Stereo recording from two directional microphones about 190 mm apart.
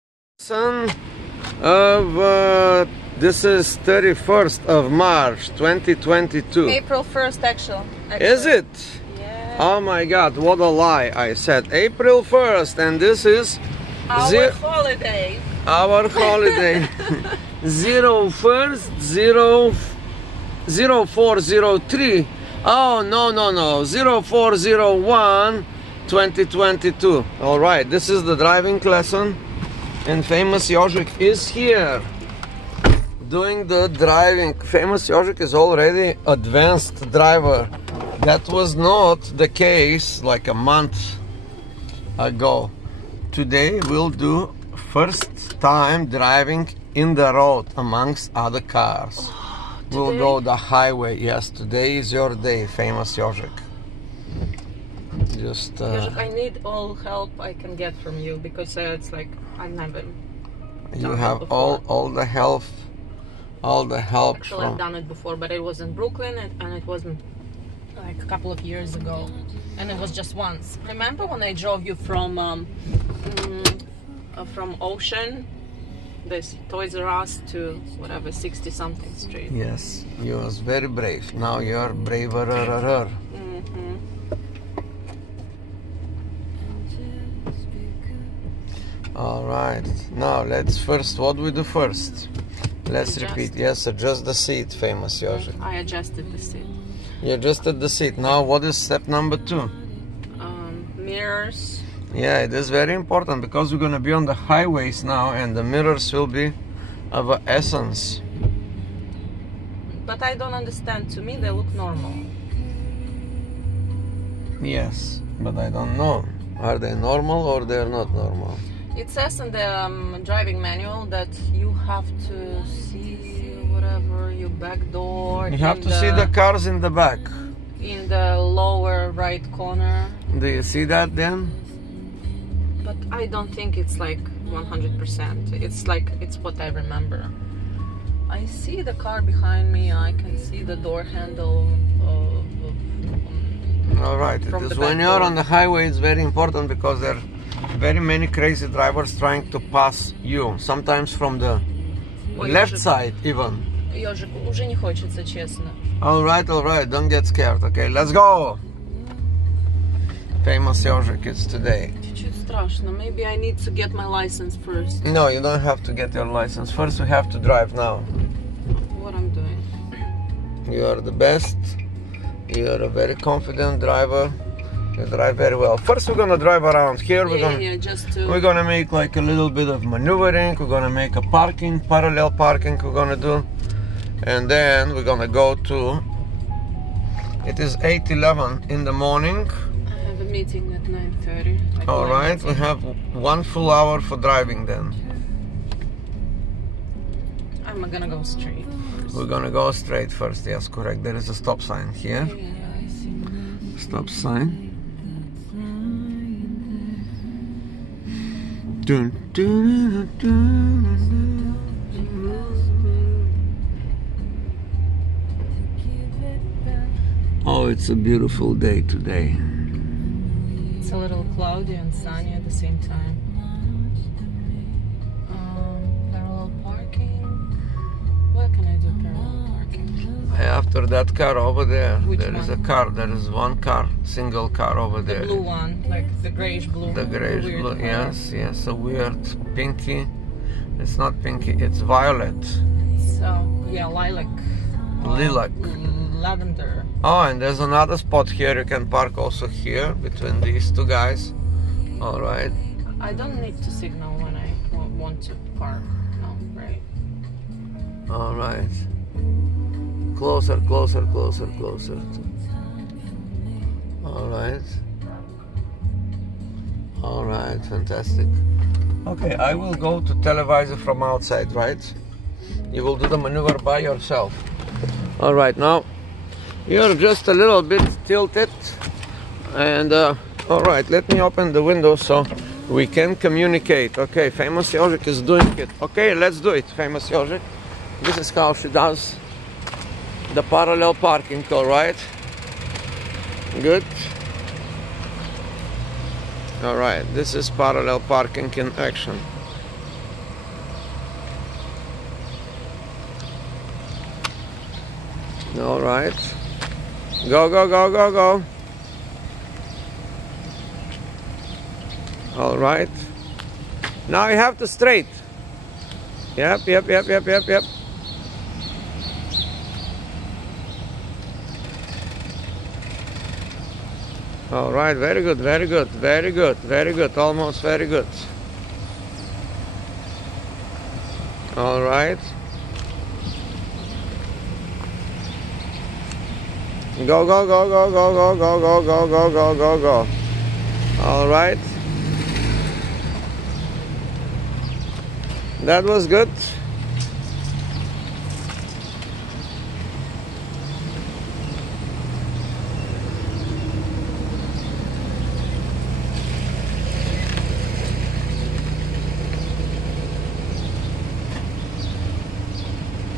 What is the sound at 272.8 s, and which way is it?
Speech, 20° left (ahead or behind).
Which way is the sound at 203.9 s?
5° right (ahead or behind).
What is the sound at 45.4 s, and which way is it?
Speech, 15° left (ahead or behind).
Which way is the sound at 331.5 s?
5° right (ahead or behind).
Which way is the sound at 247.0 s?
10° right (ahead or behind).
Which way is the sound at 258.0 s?
10° left (ahead or behind).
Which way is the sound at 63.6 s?
30° left (ahead or behind).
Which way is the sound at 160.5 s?
10° right (ahead or behind).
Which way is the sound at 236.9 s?
5° right (ahead or behind).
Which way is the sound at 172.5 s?
40° left (ahead or behind).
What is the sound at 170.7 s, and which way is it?
Speech, 40° left (ahead or behind).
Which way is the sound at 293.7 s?
10° right (ahead or behind).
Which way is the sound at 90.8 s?
20° left (ahead or behind).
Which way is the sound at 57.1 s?
15° right (ahead or behind).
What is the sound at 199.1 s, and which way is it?
Speech, 10° right (ahead or behind).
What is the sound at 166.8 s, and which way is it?
Speech, 5° left (ahead or behind).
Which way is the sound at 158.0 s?
15° right (ahead or behind).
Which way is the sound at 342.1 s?
55° left (ahead or behind).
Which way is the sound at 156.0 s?
10° left (ahead or behind).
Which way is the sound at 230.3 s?
5° right (ahead or behind).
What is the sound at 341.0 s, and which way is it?
Speech, 15° right (ahead or behind).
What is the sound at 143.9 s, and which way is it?
Speech, 10° left (ahead or behind).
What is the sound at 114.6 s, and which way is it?
Speech, 5° right (ahead or behind).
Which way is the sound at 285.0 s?
30° right (ahead or behind).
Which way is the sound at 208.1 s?
10° right (ahead or behind).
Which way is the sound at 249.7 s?
5° left (ahead or behind).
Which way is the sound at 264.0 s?
20° left (ahead or behind).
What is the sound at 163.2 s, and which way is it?
Speech, 30° left (ahead or behind).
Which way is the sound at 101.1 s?
10° left (ahead or behind).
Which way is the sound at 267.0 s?
20° left (ahead or behind).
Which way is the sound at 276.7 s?
35° left (ahead or behind).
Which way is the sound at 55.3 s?
25° left (ahead or behind).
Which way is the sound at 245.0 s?
10° right (ahead or behind).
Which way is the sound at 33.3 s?
25° left (ahead or behind).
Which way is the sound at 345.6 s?
10° right (ahead or behind).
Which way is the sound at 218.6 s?
15° right (ahead or behind).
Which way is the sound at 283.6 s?
10° right (ahead or behind).